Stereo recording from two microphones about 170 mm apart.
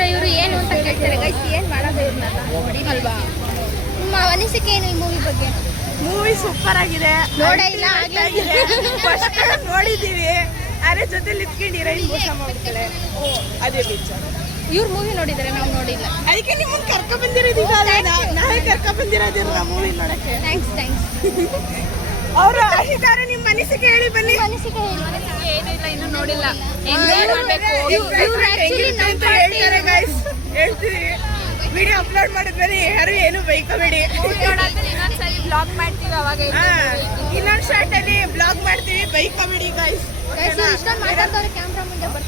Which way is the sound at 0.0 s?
5° right (ahead or behind).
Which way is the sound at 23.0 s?
70° left (ahead or behind).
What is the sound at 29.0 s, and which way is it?
Speech, 65° right (ahead or behind).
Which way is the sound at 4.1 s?
5° left (ahead or behind).